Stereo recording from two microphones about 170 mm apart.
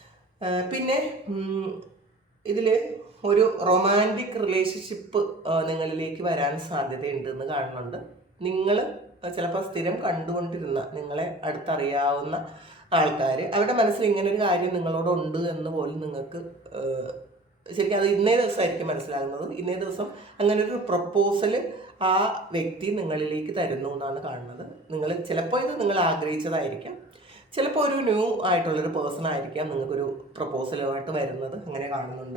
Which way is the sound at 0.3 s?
30° right (ahead or behind).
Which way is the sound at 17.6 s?
30° right (ahead or behind).